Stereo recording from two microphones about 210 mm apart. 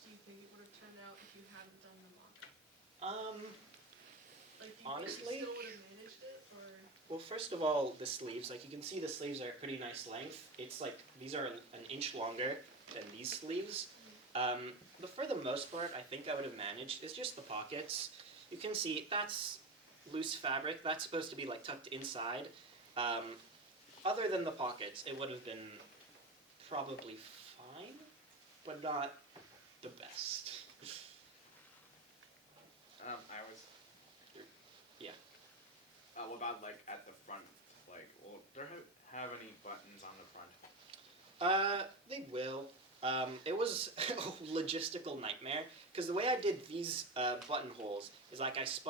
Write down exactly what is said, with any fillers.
do you think it would have turned out if you hadn't done the mock-up? Um, like, do you honestly, think you still would have managed it, or? Well, first of all, the sleeves. Like, you can see the sleeves are a pretty nice length. It's like, these are an, an inch longer than these sleeves. Mm-hmm. Um, but for the most part, I think I would have managed. It's just the pockets. You can see that's loose fabric. That's supposed to be like tucked inside. Um, other than the pockets, it would have been probably fine, but not the best. um, I was... Yeah. Uh, what about, like, at the front? Like, will there have any buttons on the front? Uh, they will. Um, it was a logistical nightmare, because the way I did these uh, buttonholes is, like, I spun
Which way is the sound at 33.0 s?
35° left (ahead or behind).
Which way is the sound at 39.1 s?
35° left (ahead or behind).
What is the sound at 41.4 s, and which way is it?
Speech, 25° right (ahead or behind).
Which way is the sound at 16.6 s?
30° right (ahead or behind).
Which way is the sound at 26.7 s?
30° right (ahead or behind).